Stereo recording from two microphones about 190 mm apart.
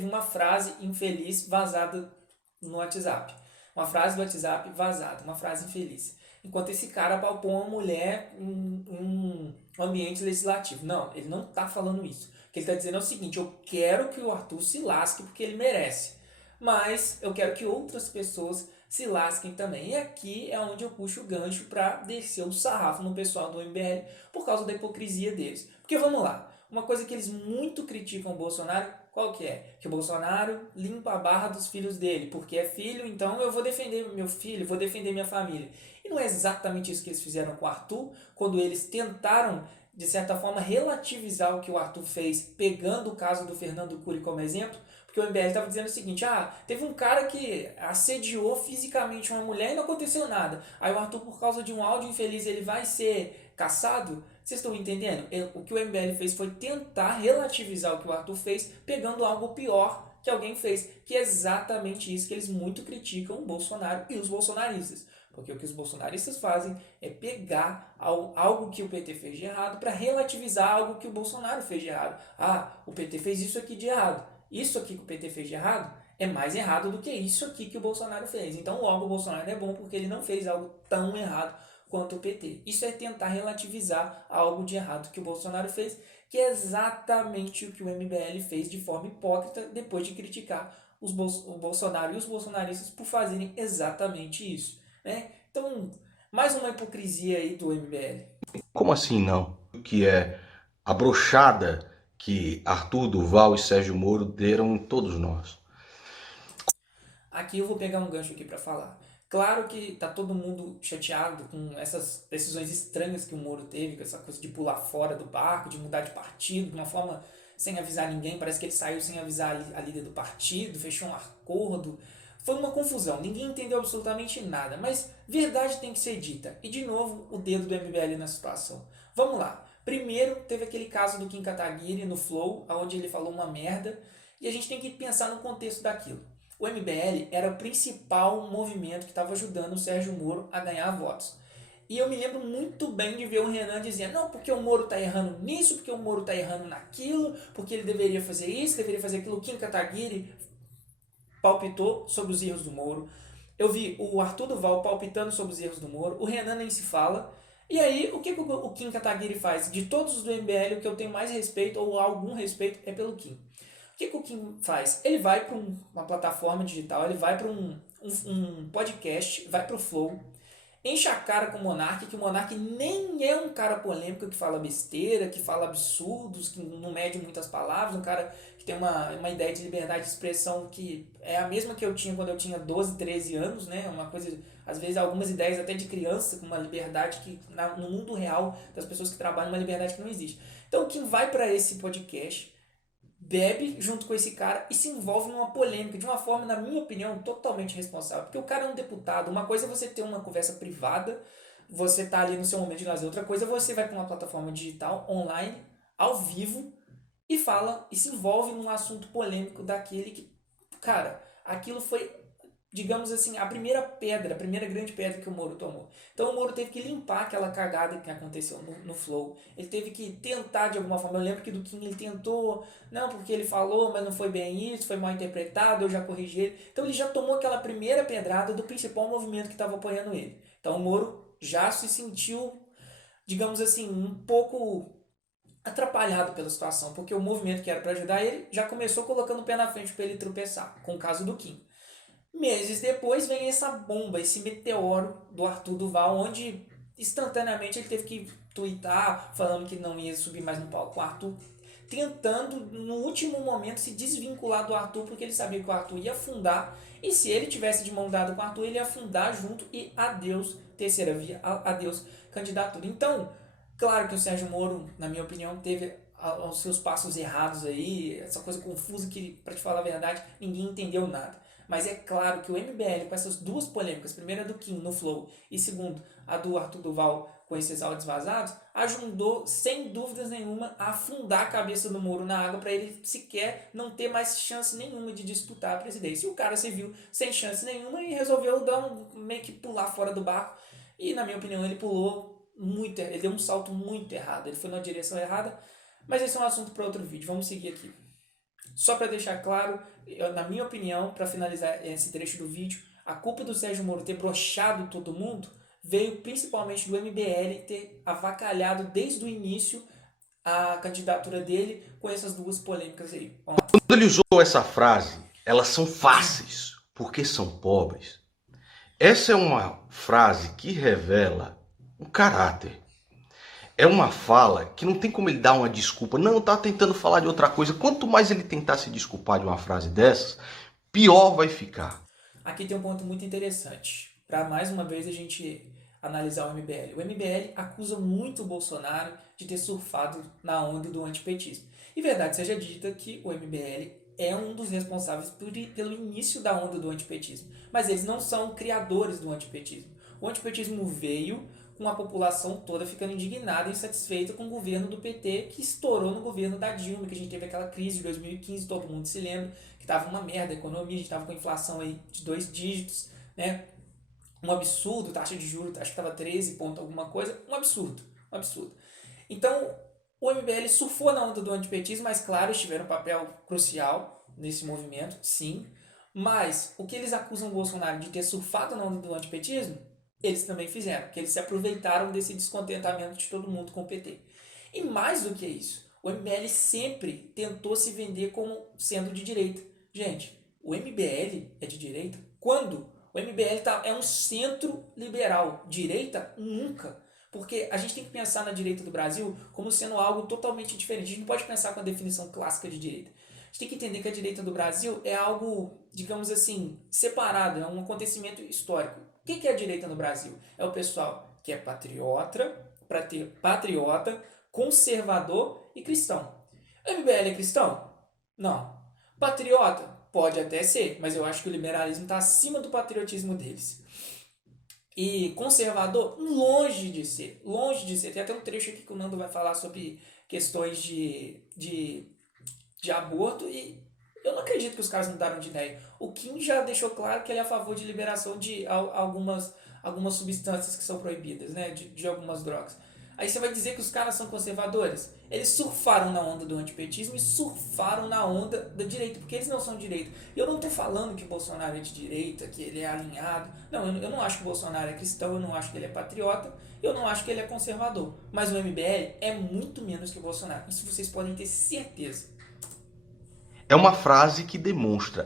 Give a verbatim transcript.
uma frase infeliz vazada no WhatsApp. Uma frase do WhatsApp vazada, uma frase infeliz. Enquanto esse cara apalpou uma mulher em um ambiente legislativo. Não, ele não está falando isso. O que ele está dizendo é o seguinte: eu quero que o Arthur se lasque porque ele merece. Mas eu quero que outras pessoas se lasquem também. E aqui é onde eu puxo o gancho para descer o sarrafo no pessoal do M B L por causa da hipocrisia deles. Porque vamos lá, uma coisa que eles muito criticam o Bolsonaro, qual que é? Que o Bolsonaro limpa a barra dos filhos dele, porque é filho, então eu vou defender meu filho, vou defender minha família. E não é exatamente isso que eles fizeram com o Arthur, quando eles tentaram, de certa forma, relativizar o que o Arthur fez, pegando o caso do Fernando Cury como exemplo, porque o M B L estava dizendo o seguinte: ah, teve um cara que assediou fisicamente uma mulher e não aconteceu nada. Aí o Arthur, por causa de um áudio infeliz, ele vai ser caçado? Vocês estão entendendo? O que o M B L fez foi tentar relativizar o que o Arthur fez, pegando algo pior que alguém fez, que é exatamente isso que eles muito criticam o Bolsonaro e os bolsonaristas. Porque o que os bolsonaristas fazem é pegar algo que o P T fez de errado para relativizar algo que o Bolsonaro fez de errado. Ah, o P T fez isso aqui de errado. Isso aqui que o P T fez de errado é mais errado do que isso aqui que o Bolsonaro fez. Então logo o Bolsonaro é bom porque ele não fez algo tão errado quanto o P T. Isso é tentar relativizar algo de errado que o Bolsonaro fez, que é exatamente o que o M B L fez de forma hipócrita depois de criticar os Bol- o Bolsonaro e os bolsonaristas por fazerem exatamente isso, né? Então, mais uma hipocrisia aí do M B L. Como assim não? Que é a brochada que Arthur Duval e Sérgio Moro deram em todos nós. Aqui eu vou pegar um gancho aqui para falar. Claro que tá todo mundo chateado com essas decisões estranhas que o Moro teve, com essa coisa de pular fora do barco, de mudar de partido, de uma forma sem avisar ninguém. Parece que ele saiu sem avisar a líder do partido, fechou um acordo. Foi uma confusão, ninguém entendeu absolutamente nada, mas verdade tem que ser dita. E de novo, o dedo do M B L na situação. Vamos lá. Primeiro, teve aquele caso do Kim Kataguiri no Flow, onde ele falou uma merda, e a gente tem que pensar no contexto daquilo. O M B L era o principal movimento que estava ajudando o Sérgio Moro a ganhar votos. E eu me lembro muito bem de ver o Renan dizendo: não, porque o Moro está errando nisso, porque o Moro está errando naquilo, porque ele deveria fazer isso, deveria fazer aquilo. O Kim Kataguiri palpitou sobre os erros do Moro. Eu vi o Arthur Duval palpitando sobre os erros do Moro. O Renan nem se fala. E aí, o que o Kim Kataguiri faz? De todos os do M B L, o que eu tenho mais respeito, ou algum respeito, é pelo Kim. O que o Kim faz? Ele vai para um, uma plataforma digital, ele vai para um, um, um podcast, vai para o Flow, enche a cara com o Monark, que o Monark nem é um cara polêmico que fala besteira, que fala absurdos, que não mede muitas palavras, um cara que tem uma, uma ideia de liberdade de expressão que é a mesma que eu tinha quando eu tinha doze, treze anos, né? Uma coisa, às vezes algumas ideias até de criança, com uma liberdade que na, no mundo real das pessoas que trabalham, uma liberdade que não existe. Então quem vai para esse podcast, bebe junto com esse cara e se envolve numa polêmica de uma forma, na minha opinião, totalmente responsável. Porque o cara é um deputado. Uma coisa é você ter uma conversa privada, você tá ali no seu momento de lazer. Outra coisa é você vai para uma plataforma digital, online, ao vivo, e fala e se envolve num assunto polêmico daquele que, cara, aquilo foi, digamos assim, a primeira pedra, a primeira grande pedra que o Moro tomou. Então o Moro teve que limpar aquela cagada que aconteceu no, no Flow. Ele teve que tentar de alguma forma. Eu lembro que do Kim ele tentou, não, porque ele falou, mas não foi bem isso, foi mal interpretado, eu já corrigi ele. Então ele já tomou aquela primeira pedrada do principal movimento que estava apoiando ele. Então o Moro já se sentiu, digamos assim, um pouco atrapalhado pela situação, porque o movimento que era para ajudar ele já começou colocando o pé na frente para ele tropeçar, com o caso do Kim. Meses depois vem essa bomba, esse meteoro do Arthur Duval, onde instantaneamente ele teve que tuitar falando que não ia subir mais no palco com o Arthur, tentando no último momento se desvincular do Arthur, porque ele sabia que o Arthur ia afundar, e se ele tivesse de mão dada com o Arthur, ele ia afundar junto e adeus terceira via, adeus candidatura. Então, claro que o Sérgio Moro, na minha opinião, teve os seus passos errados aí, essa coisa confusa que, para te falar a verdade, ninguém entendeu nada. Mas é claro que o M B L, com essas duas polêmicas, primeira do Kim no Flow e segundo a do Arthur Duval com esses áudios vazados, ajudou sem dúvidas nenhuma a afundar a cabeça do Moro na água para ele sequer não ter mais chance nenhuma de disputar a presidência. E o cara se viu sem chance nenhuma e resolveu dar um, meio que pular fora do barco. E na minha opinião ele pulou muito, ele deu um salto muito errado, ele foi na direção errada, mas esse é um assunto para outro vídeo, vamos seguir aqui. Só para deixar claro, eu, na minha opinião, para finalizar esse trecho do vídeo, a culpa do Sérgio Moro ter broxado todo mundo veio principalmente do M B L ter avacalhado desde o início a candidatura dele com essas duas polêmicas aí. Quando ele usou essa frase, elas são fáceis, porque são pobres. Essa é uma frase que revela o caráter. É uma fala que não tem como ele dar uma desculpa. Não, tá tentando falar de outra coisa. Quanto mais ele tentar se desculpar de uma frase dessas, pior vai ficar. Aqui tem um ponto muito interessante. Para mais uma vez a gente analisar o M B L. O M B L acusa muito o Bolsonaro de ter surfado na onda do antipetismo. E verdade seja dita que o M B L é um dos responsáveis por, pelo início da onda do antipetismo. Mas eles não são criadores do antipetismo. O antipetismo veio com a população toda ficando indignada e insatisfeita com o governo do P T, que estourou no governo da Dilma, que a gente teve aquela crise de dois mil e quinze, todo mundo se lembra, que estava uma merda a economia, a gente estava com inflação aí de dois dígitos, né? Um absurdo, taxa de juros, acho que estava treze ponto alguma coisa, um absurdo, um absurdo. Então, o M B L surfou na onda do antipetismo, mas claro, eles tiveram um papel crucial nesse movimento, sim, mas o que eles acusam o Bolsonaro de ter surfado na onda do antipetismo, eles também fizeram, porque eles se aproveitaram desse descontentamento de todo mundo com o P T. E mais do que isso, o M B L sempre tentou se vender como sendo de direita. Gente, o M B L é de direita? Quando? O M B L tá, é um centro liberal. Direita? Nunca. Porque a gente tem que pensar na direita do Brasil como sendo algo totalmente diferente. A gente não pode pensar com a definição clássica de direita. A gente tem que entender que a direita do Brasil é algo, digamos assim, separado, é um acontecimento histórico. O que é a direita no Brasil? É o pessoal que é patriota, patriota, conservador e cristão. O M B L é cristão? Não. Patriota? Pode até ser, mas eu acho que o liberalismo está acima do patriotismo deles. E conservador? Longe de ser. Longe de ser. Tem até um trecho aqui que o Nando vai falar sobre questões de, de, de aborto e eu não acredito que os caras mudaram de ideia. O Kim já deixou claro que ele é a favor de liberação de algumas, algumas substâncias que são proibidas, né? De, de algumas drogas. Aí você vai dizer que os caras são conservadores? Eles surfaram na onda do antipetismo e surfaram na onda da direita, porque eles não são de direita. Eu não estou falando que o Bolsonaro é de direita, que ele é alinhado. Não, eu, eu não acho que o Bolsonaro é cristão, eu não acho que ele é patriota, eu não acho que ele é conservador. Mas o M B L é muito menos que o Bolsonaro. Isso vocês podem ter certeza. É uma frase que demonstra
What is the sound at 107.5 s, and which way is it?
Speech, 50° left (ahead or behind).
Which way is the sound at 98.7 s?
Centre (ahead or behind).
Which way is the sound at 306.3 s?
45° left (ahead or behind).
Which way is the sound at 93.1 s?
45° left (ahead or behind).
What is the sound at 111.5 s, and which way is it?
Speech, 45° left (ahead or behind).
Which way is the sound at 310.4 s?
45° left (ahead or behind).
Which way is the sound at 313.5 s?
Centre (ahead or behind).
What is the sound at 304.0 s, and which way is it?
Speech, 45° left (ahead or behind).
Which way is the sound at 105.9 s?
Centre (ahead or behind).